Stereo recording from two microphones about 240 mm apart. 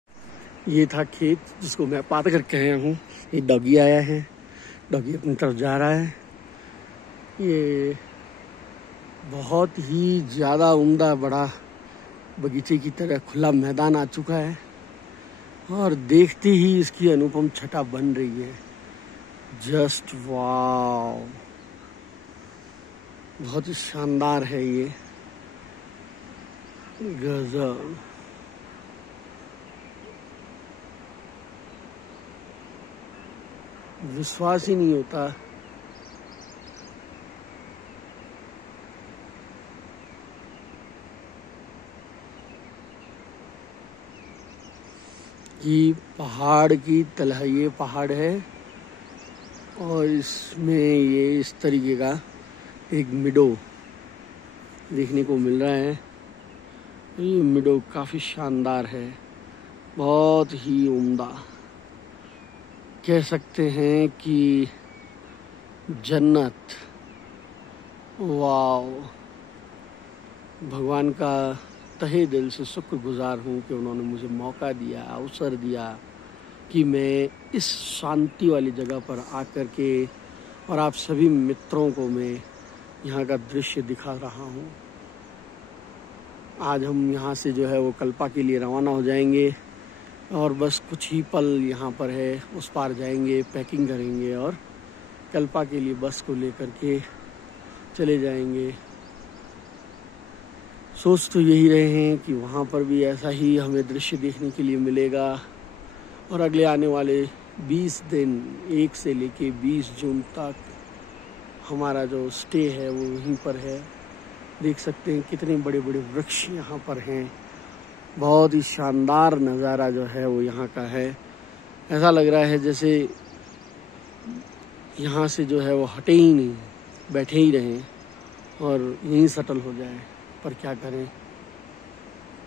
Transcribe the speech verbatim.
ये था खेत जिसको मैं पात करके आया हूँ। ये डॉगी आया है, डॉगी अपनी तरफ जा रहा है। ये बहुत ही ज़्यादा उम्दा बड़ा बगीचे की तरह खुला मैदान आ चुका है और देखते ही इसकी अनुपम छटा बन रही है। जस्ट वाव, बहुत ही शानदार है ये, गजब। विश्वास ही नहीं होता कि पहाड़ की तलह ये पहाड़ है और इसमें ये इस तरीके का एक मिडो देखने को मिल रहा है। ये मिडो काफ़ी शानदार है, बहुत ही उम्दा। कह सकते हैं कि जन्नत। वाव, भगवान का तहे दिल से शुक्रगुजार हूँ कि उन्होंने मुझे मौका दिया, अवसर दिया कि मैं इस शांति वाली जगह पर आकर के और आप सभी मित्रों को मैं यहाँ का दृश्य दिखा रहा हूँ। आज हम यहाँ से जो है वो कल्पा के लिए रवाना हो जाएंगे और बस कुछ ही पल यहाँ पर है, उस पार जाएंगे, पैकिंग करेंगे और कल्पा के लिए बस को लेकर के चले जाएंगे। सोच तो यही रहे हैं कि वहाँ पर भी ऐसा ही हमें दृश्य देखने के लिए मिलेगा और अगले आने वाले बीस दिन, एक से लेके बीस जून तक हमारा जो स्टे है वो वहीं पर है। देख सकते हैं कितने बड़े बड़े वृक्ष यहाँ पर हैं। बहुत ही शानदार नज़ारा जो है वो यहाँ का है। ऐसा लग रहा है जैसे यहाँ से जो है वो हटे ही नहीं, बैठे ही रहें और यहीं सेटल हो जाए, पर क्या करें।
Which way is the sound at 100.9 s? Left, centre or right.
Centre.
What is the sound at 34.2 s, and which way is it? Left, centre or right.
Speech, centre.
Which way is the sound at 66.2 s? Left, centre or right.
Centre.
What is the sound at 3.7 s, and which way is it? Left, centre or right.
Speech, centre.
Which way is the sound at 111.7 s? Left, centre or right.
Centre.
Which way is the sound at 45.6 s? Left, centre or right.
Right.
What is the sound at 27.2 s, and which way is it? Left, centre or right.
Speech, centre.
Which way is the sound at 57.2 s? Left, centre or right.
Centre.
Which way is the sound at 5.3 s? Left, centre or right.
Centre.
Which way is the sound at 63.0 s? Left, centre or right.
Centre.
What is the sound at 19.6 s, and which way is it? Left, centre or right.
Speech, centre.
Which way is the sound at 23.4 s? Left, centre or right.
Centre.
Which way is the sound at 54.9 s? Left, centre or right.
Centre.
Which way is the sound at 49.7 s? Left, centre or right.
Centre.